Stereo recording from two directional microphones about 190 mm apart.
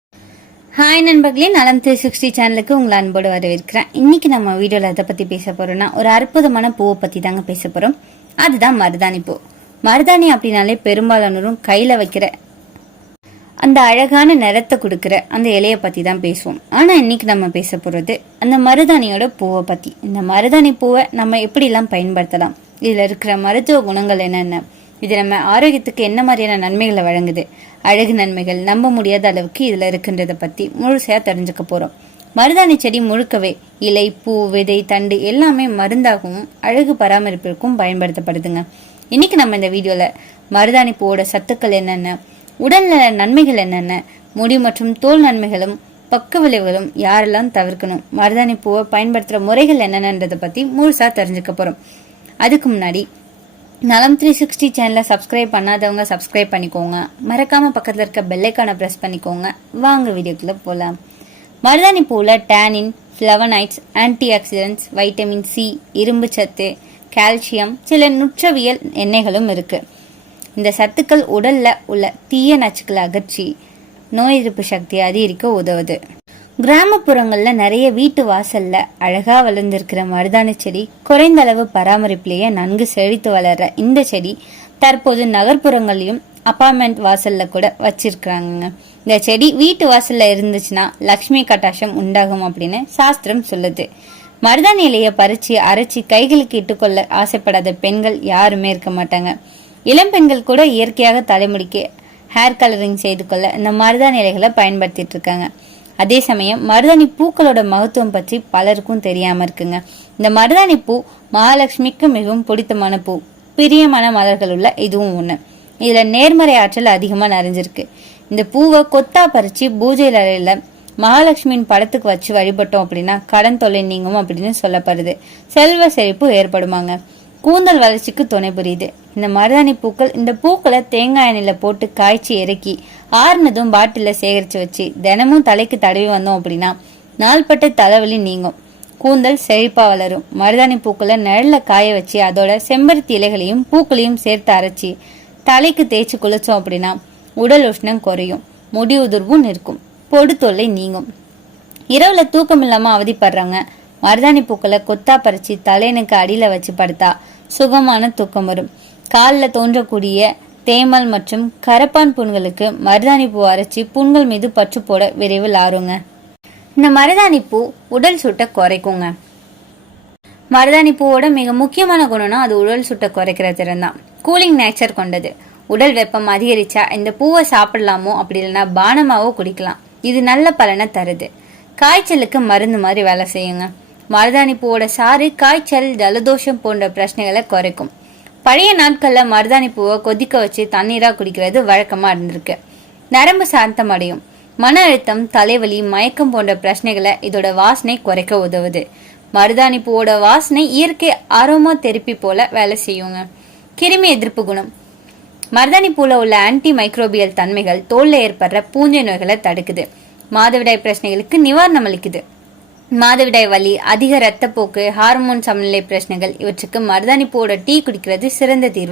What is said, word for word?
Hi நண்பர்களே, நலம் three sixty சேனலுக்கு உங்களை அன்போடு வரவேற்கிறேன். இன்னைக்கு நம்ம வீடியோவில் எதை பற்றி பேச போறோம்னா, ஒரு அற்புதமான பூவை பற்றி தாங்க பேச போகிறோம். அதுதான் மருதாணி பூ. மருதாணி அப்படின்னாலே பெரும்பாலானோரும் கையில் வைக்கிற அந்த அழகான நிறத்தை கொடுக்குற அந்த இலையை பற்றி தான் பேசுவோம். ஆனால் இன்னைக்கு நம்ம பேச போகிறது அந்த மருதாணியோட பூவை பற்றி. இந்த மருதாணி பூவை நம்ம எப்படிலாம் பயன்படுத்தலாம், இதில் இருக்கிற மருத்துவ குணங்கள் என்னென்ன, இது நம்ம ஆரோக்கியத்துக்கு என்ன மாதிரியான நன்மைகளை வழங்குது, அழகு நன்மைகள் நம்ப முடியாத அளவுக்கு இதில் இருக்குன்றதை பற்றி முழுசையாக தெரிஞ்சுக்க போகிறோம். மருதாணி செடி முழுக்கவே இலை, பூ, விதை, தண்டு எல்லாமே மருந்தாகவும் அழகு பராமரிப்பிற்கும் பயன்படுத்தப்படுதுங்க. இன்னைக்கு நம்ம இந்த வீடியோவில் மருதாணி பூவோட சத்துக்கள் என்னென்ன, உடல்நல நன்மைகள் என்னென்ன, முடி மற்றும் தோல் நன்மைகளும் பக்க விளைவுகளும் யாரெல்லாம் தவிர்க்கணும், மருதாணி பூவை பயன்படுத்துகிற முறைகள் என்னென்னன்றதை பற்றி முழுசாக தெரிஞ்சுக்க போகிறோம். அதுக்கு முன்னாடி நலம் த்ரீ சிக்ஸ்டி சேனலை சப்ஸ்கிரைப் பண்ணாதவங்க சப்ஸ்கிரைப் பண்ணிக்கோங்க. மறக்காம பக்கத்தில் இருக்க பெல்லைக்கான ப்ரெஸ் பண்ணிக்கோங்க. வாங்க வீடியோக்குள்ள போகலாம். மருதாணி பூவில் tannin, ஃப்ளவனைட்ஸ், anti oxidants, vitamin C, இரும்பு சத்து, கால்சியம், சில நுற்றவியல் எண்ணெய்களும் இருக்கு. இந்த சத்துக்கள் உடல்ல உள்ள தீய நச்சுக்களை அகற்றி நோய் எதிர்ப்பு சக்தியை அதிகரிக்க உதவுது. கிராமப்புறங்கள்ல நிறைய வீட்டு வாசல்ல அழகா வளர்ந்திருக்கிற மருதாணி செடி குறைந்த அளவு பராமரிப்பிலேயே நன்கு செழித்து வளர்ற இந்த செடி தற்போது நகர்ப்புறங்களையும் அபார்ட்மெண்ட் வாசல்ல கூட வச்சிருக்காங்க. இந்த செடி வீட்டு வாசல்ல இருந்துச்சுன்னா லக்ஷ்மி கட்டாட்சம் உண்டாகும் அப்படின்னு சாஸ்திரம் சொல்லுது. மருதாணி இலைய பறிச்சு அரைச்சி கைகளுக்கு இட்டுக்கொள்ள ஆசைப்படாத பெண்கள் யாருமே இருக்க மாட்டாங்க. இளம் பெண்கள் கூட இயற்கையாக தலைமுடிக்கு ஹேர் கலரிங் செய்து கொள்ள இந்த மருதாணி இலைகளை பயன்படுத்திட்டு இருக்காங்க. அதே சமயம் மருதாணி பூக்களோட மகத்துவம் பற்றி பலருக்கும் தெரியாம இருக்குங்க. இந்த மருதாணி பூ மகாலட்சுமிக்கு மிகவும் பிடித்தமான பூ, பிரியமான மலர்கள் உள்ள இதுவும் ஒண்ணு. இதுல நேர்மறை ஆற்றல் அதிகமா நிறைஞ்சிருக்கு. இந்த பூவை கொத்தா பறிச்சு பூஜை அறையில மகாலட்சுமியின் படத்துக்கு வச்சு வழிபட்டோம் அப்படின்னா கடன் தொல்லை நீங்கும் அப்படின்னு சொல்லப்படுது. செல்வ செழிப்பு ஏற்படுமாங்க. கூந்தல் வளர்ச்சிக்கு துணை புரியுது. இந்த மருதாணி பூக்கள் இந்த பூக்களை தேங்காய் எண்ணெயில போட்டு காய்ச்சி இறக்கி ஆறுனதும் பாட்டில சேகரிச்சு வச்சு தினமும் தலைக்கு தடவி வந்தோம் அப்படின்னா நாள்பட்ட தலைவலி நீங்கும், கூந்தல் செழிப்பா வளரும். மருதாணி பூக்களை நிழல்ல காய வச்சு அதோட செம்பருத்தி இலைகளையும் பூக்களையும் சேர்த்து அரைச்சி தலைக்கு தேய்ச்சி குளிச்சோம் அப்படின்னா உடல் உஷ்ணம் குறையும், முடி உதிர்வும் நிற்கும், பொடு தொல்லை நீங்கும். இரவுல தூக்கம் இல்லாம அவதிப்படுறவங்க மருதாணி பூக்களை கொத்தா பறிச்சு தலையனுக்கு அடியில வச்சு படுத்தா சுகமான தூக்கம் வரும். காலில் தோன்றக்கூடிய தேமல் மற்றும் கரப்பான் புண்களுக்கு மருதாணி பூ அரைச்சி புண்கள் மீது பற்று போட விரைவில் ஆறுங்க. இந்த மருதாணி பூ உடல் சுட்ட குறைக்குங்க. மருதாணி பூவோட மிக முக்கியமான குணம்னா அது உடல் சுட்ட குறைக்கிற திறன் தான். கூலிங் நேச்சர் கொண்டது. உடல் வெப்பம் அதிகரிச்சா இந்த பூவை சாப்பிடலாமோ அப்படி இல்லைன்னா பானமாவோ குடிக்கலாம். இது நல்ல பலனை தருது. காய்ச்சலுக்கு மருந்து மாதிரி வேலை செய்யுங்க. மருதாணி பூவோட சாறு காய்ச்சல், ஜலதோஷம் போன்ற பிரச்சனைகளை குறைக்கும். பழைய நாட்கள்ல மருதாணி பூவை கொதிக்க வச்சு தண்ணீரா குடிக்கிறது வழக்கமா இருந்திருக்கு. நரம்பு சாந்தம் அடையும். மன அழுத்தம், தலைவலி, மயக்கம் போன்ற பிரச்சனைகளை இதோட வாசனை குறைக்க உதவுது. மருதாணி பூவோட வாசனை இயற்கை ஆரோமா தெரப்பி போல வேலை செய்யுங்க. கிருமி எதிர்ப்பு குணம். மருதாணி பூல உள்ள ஆன்டி மைக்ரோபியல் தன்மைகள் தோல்ல ஏற்படுற பூஞ்சை நோய்களை தடுக்குது. மாதவிடாய் பிரச்சனைகளுக்கு நிவாரணம் அளிக்குது. மாதவிடாய் வலி, அதிக ரத்தப்போக்கு, ஹார்மோன் சமநிலை பிரச்சனைகள் இவற்றுக்கு மருதாணி பூவோட டீ குடிக்கிறது சிறந்த தீர்வு.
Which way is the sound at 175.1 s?
50° right (ahead or behind).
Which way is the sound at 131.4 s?
35° right (ahead or behind).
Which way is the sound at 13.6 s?
40° right (ahead or behind).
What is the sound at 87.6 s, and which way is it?
A woman's voice, 40° right (ahead or behind).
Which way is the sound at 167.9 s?
45° right (ahead or behind).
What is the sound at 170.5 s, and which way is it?
A woman's voice, 50° right (ahead or behind).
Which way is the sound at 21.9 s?
45° right (ahead or behind).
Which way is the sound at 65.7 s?
40° right (ahead or behind).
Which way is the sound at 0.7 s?
45° right (ahead or behind).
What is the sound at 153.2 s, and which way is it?
A woman's voice, 35° right (ahead or behind).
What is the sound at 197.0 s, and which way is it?
A woman's voice, 50° right (ahead or behind).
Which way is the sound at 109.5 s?
40° right (ahead or behind).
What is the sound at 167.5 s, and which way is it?
Speech, 20° right (ahead or behind).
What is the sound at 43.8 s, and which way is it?
A woman's voice, 45° right (ahead or behind).